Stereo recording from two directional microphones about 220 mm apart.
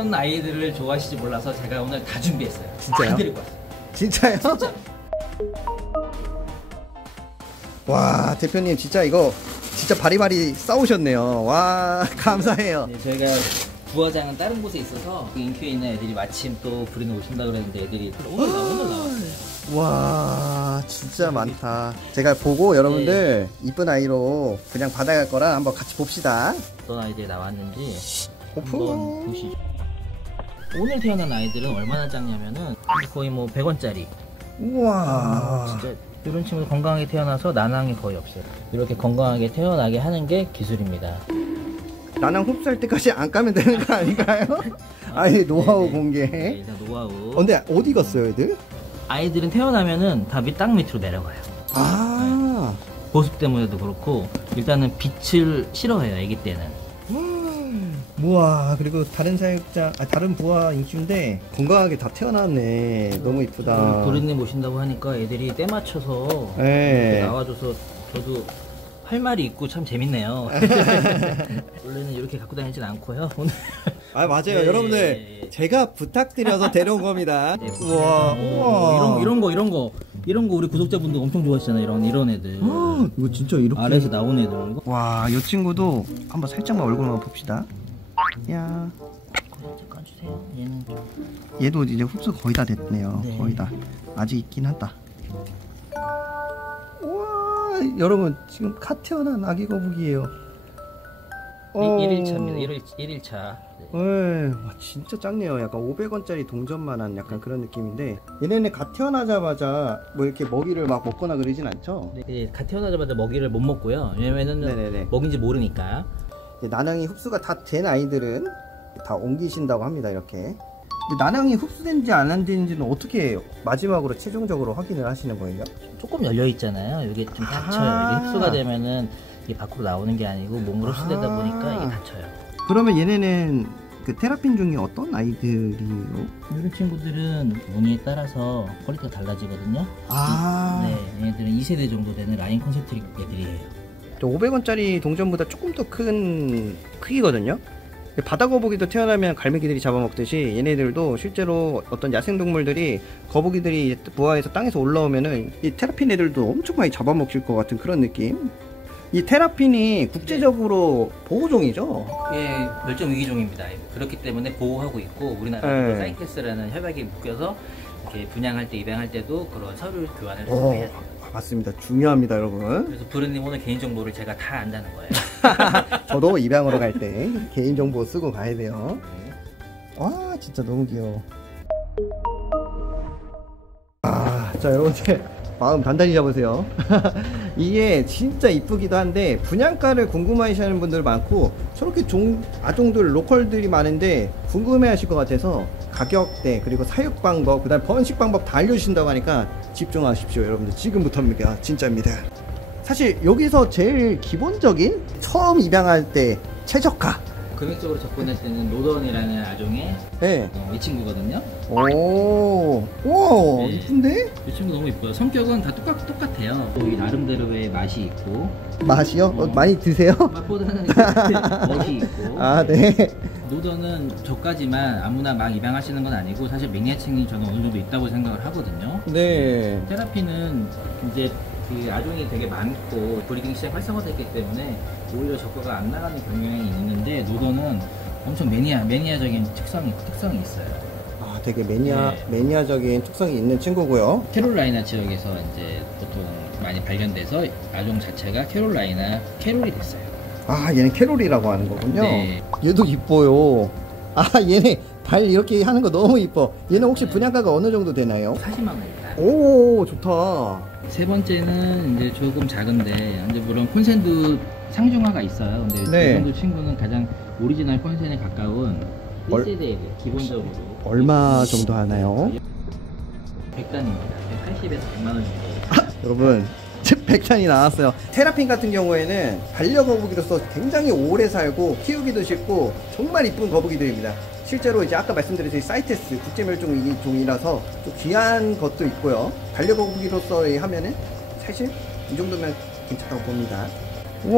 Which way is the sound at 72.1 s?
5° left (ahead or behind).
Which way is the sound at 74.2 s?
35° right (ahead or behind).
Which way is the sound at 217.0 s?
35° left (ahead or behind).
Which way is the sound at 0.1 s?
Centre (ahead or behind).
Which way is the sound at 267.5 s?
40° left (ahead or behind).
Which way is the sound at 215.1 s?
55° left (ahead or behind).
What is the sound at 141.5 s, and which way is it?
Speech, 40° left (ahead or behind).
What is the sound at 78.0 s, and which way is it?
Speech, 30° right (ahead or behind).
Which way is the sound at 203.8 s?
15° right (ahead or behind).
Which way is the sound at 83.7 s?
15° left (ahead or behind).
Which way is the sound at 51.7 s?
30° right (ahead or behind).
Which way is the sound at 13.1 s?
35° right (ahead or behind).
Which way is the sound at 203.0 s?
20° right (ahead or behind).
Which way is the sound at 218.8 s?
20° right (ahead or behind).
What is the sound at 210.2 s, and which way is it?
Speech, 20° right (ahead or behind).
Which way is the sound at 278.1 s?
10° left (ahead or behind).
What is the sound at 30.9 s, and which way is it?
Speech, 35° right (ahead or behind).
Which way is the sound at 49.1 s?
5° left (ahead or behind).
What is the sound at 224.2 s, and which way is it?
Speech, 60° left (ahead or behind).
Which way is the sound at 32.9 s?
5° right (ahead or behind).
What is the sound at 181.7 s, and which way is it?
Music, centre (ahead or behind).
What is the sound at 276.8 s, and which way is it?
Speech, 35° right (ahead or behind).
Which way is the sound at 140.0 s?
15° right (ahead or behind).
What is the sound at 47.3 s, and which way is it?
Speech, 35° right (ahead or behind).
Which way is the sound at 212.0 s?
15° right (ahead or behind).